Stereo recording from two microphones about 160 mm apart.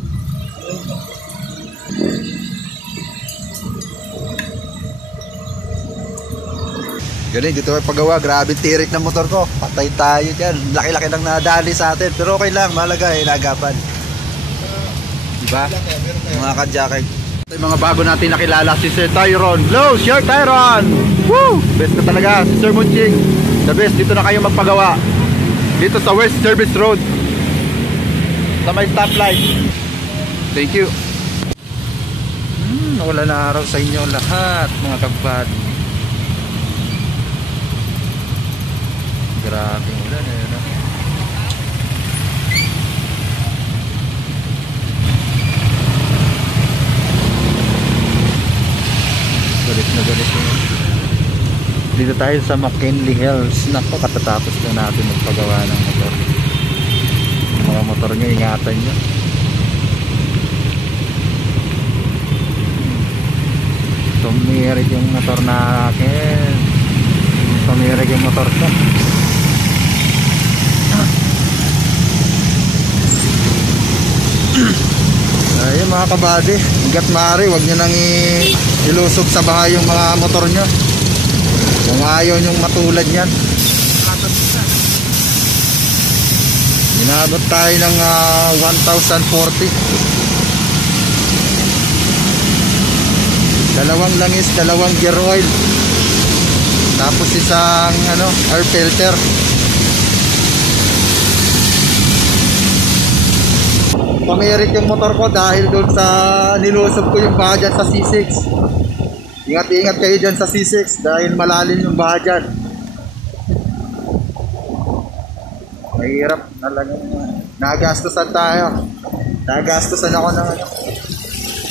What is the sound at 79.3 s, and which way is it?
Speech, 20° right (ahead or behind).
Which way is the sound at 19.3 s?
10° right (ahead or behind).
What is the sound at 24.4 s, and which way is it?
Speech, centre (ahead or behind).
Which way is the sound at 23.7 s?
15° left (ahead or behind).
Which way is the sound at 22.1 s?
5° left (ahead or behind).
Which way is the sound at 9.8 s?
5° right (ahead or behind).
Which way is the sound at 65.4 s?
5° right (ahead or behind).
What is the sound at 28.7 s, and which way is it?
Speech, centre (ahead or behind).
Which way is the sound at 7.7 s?
10° right (ahead or behind).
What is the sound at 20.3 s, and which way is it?
Vehicle, 5° right (ahead or behind).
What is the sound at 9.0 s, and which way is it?
Speech, 25° right (ahead or behind).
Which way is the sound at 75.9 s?
20° right (ahead or behind).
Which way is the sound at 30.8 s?
Centre (ahead or behind).